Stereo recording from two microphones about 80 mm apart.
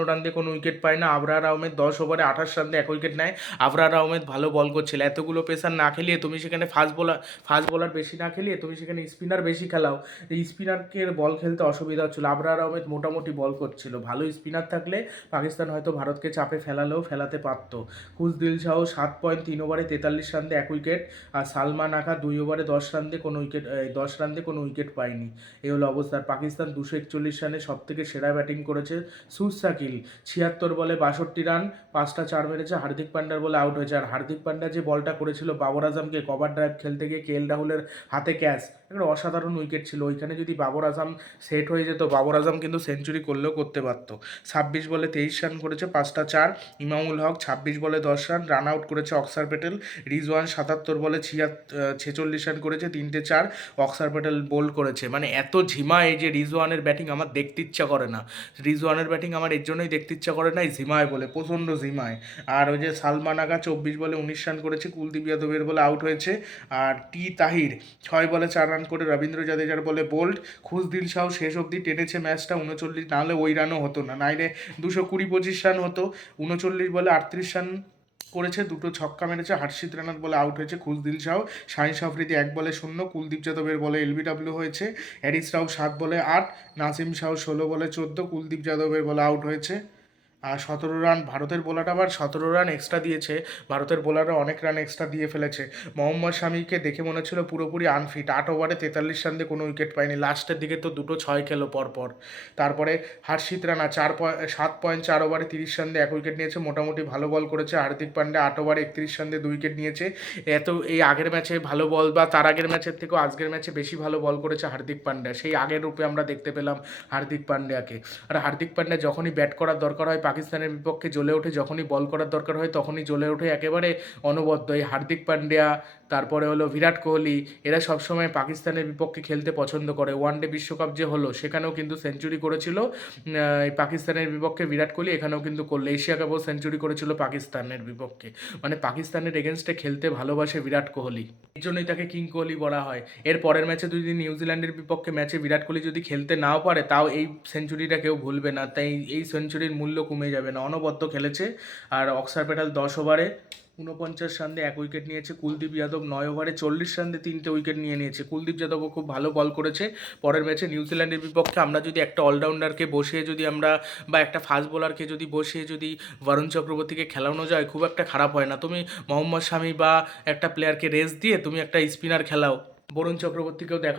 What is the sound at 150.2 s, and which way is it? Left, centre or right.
A man's voice, right.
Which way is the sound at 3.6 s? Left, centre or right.
Centre.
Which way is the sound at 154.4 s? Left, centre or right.
Right.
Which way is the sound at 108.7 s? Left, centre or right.
Centre.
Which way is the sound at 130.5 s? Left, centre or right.
Right.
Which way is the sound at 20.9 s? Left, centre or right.
Right.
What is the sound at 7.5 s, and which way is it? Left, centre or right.
Speech, right.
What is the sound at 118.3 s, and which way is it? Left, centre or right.
Speech, right.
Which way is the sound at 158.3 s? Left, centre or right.
Centre.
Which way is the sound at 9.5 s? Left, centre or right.
Right.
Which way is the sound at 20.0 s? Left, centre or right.
Right.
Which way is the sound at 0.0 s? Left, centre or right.
Left.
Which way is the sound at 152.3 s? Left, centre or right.
Right.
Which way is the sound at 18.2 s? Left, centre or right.
Right.